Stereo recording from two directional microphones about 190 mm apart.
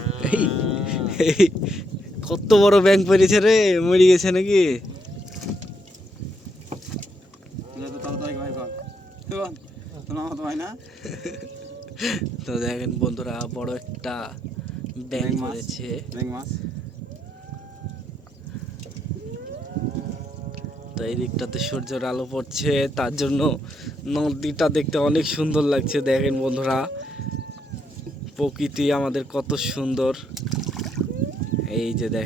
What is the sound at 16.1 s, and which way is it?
Speech, 15° right (ahead or behind).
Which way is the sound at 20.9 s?
Centre (ahead or behind).